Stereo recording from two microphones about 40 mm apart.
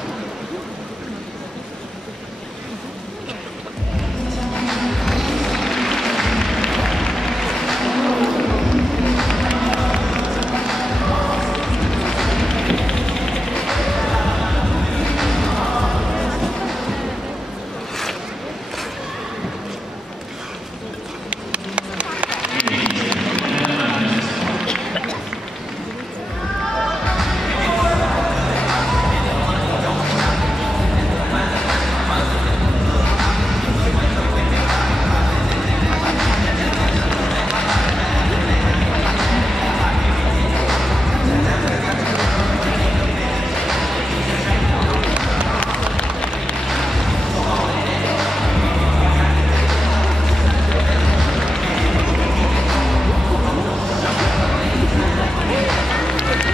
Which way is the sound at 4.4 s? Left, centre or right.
Centre.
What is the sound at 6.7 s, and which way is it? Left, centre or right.
Vehicle, centre.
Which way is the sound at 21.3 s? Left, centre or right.
Right.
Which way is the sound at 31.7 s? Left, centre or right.
Centre.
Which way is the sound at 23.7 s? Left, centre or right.
Centre.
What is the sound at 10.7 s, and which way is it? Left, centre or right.
Music, centre.